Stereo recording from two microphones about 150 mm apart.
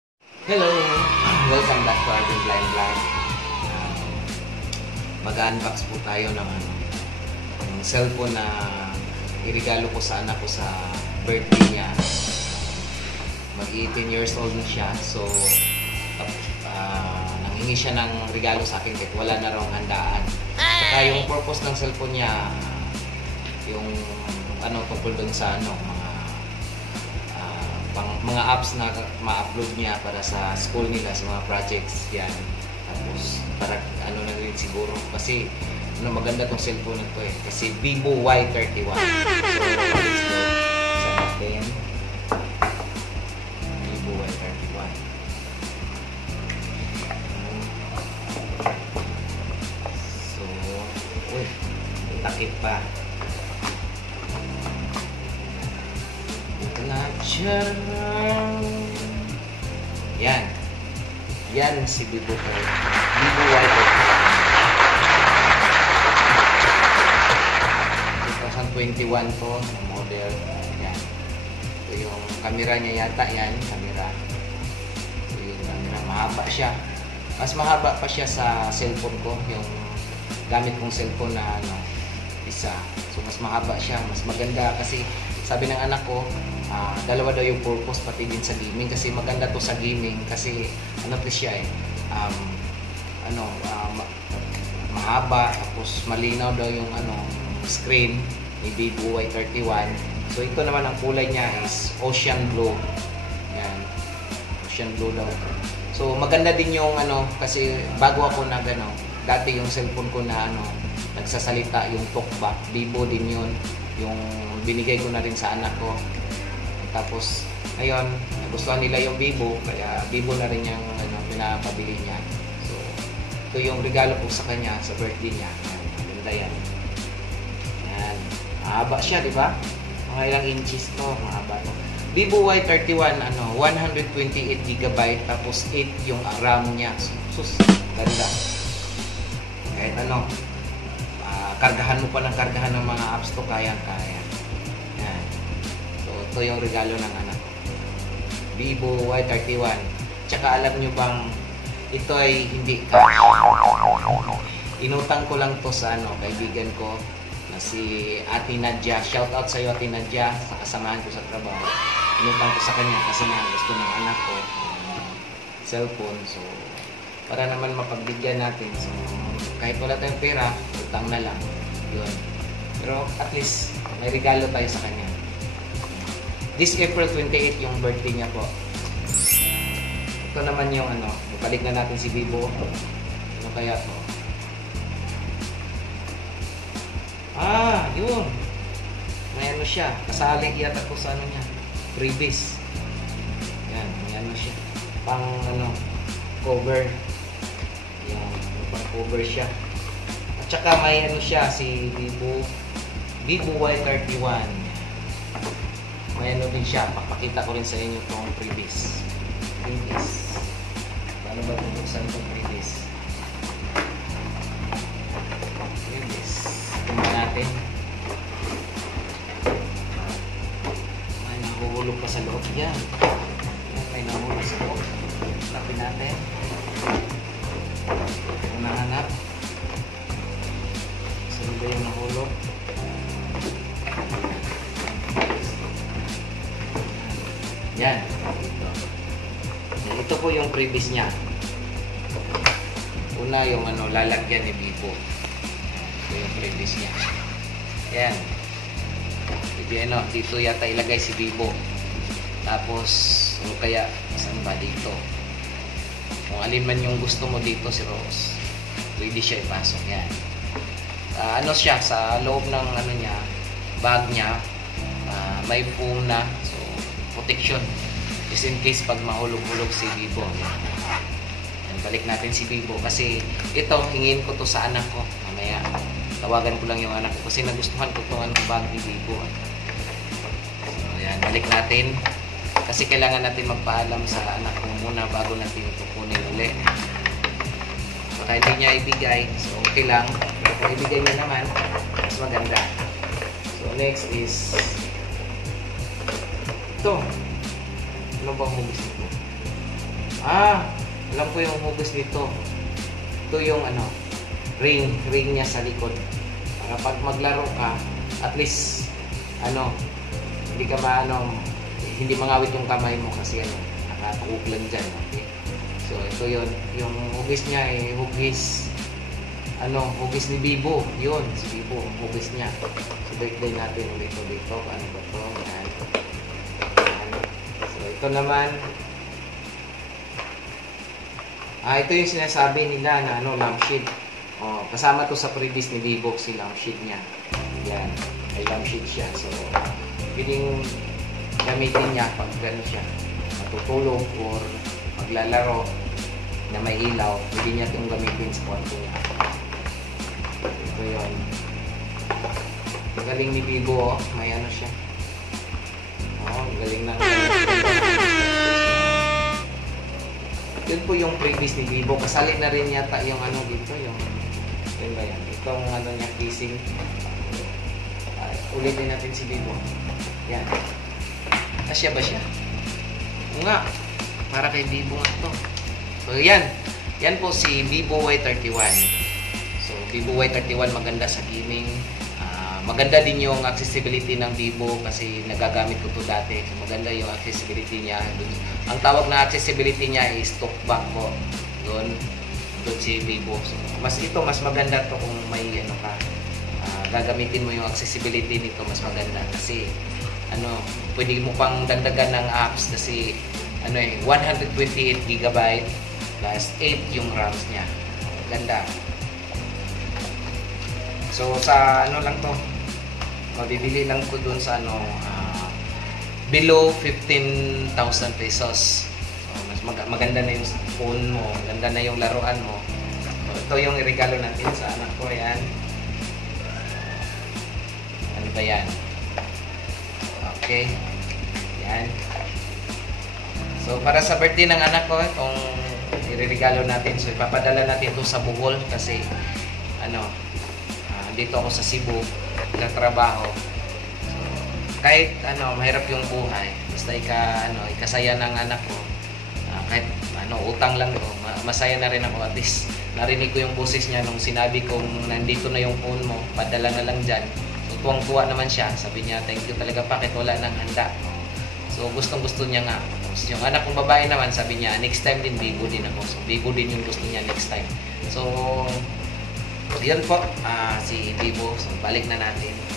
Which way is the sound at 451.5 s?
10° left (ahead or behind).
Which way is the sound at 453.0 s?
15° left (ahead or behind).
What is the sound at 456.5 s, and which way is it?
Speech, 10° left (ahead or behind).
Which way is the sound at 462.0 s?
10° left (ahead or behind).